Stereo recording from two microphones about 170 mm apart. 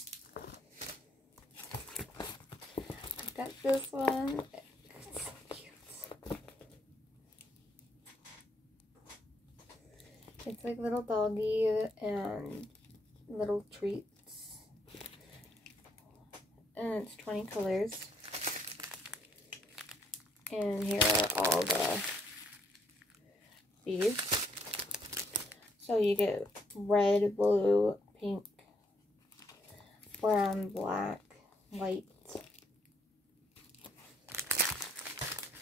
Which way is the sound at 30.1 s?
10° left (ahead or behind).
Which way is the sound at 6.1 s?
30° left (ahead or behind).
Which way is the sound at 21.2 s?
15° right (ahead or behind).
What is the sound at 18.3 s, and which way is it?
Crumpling, 35° right (ahead or behind).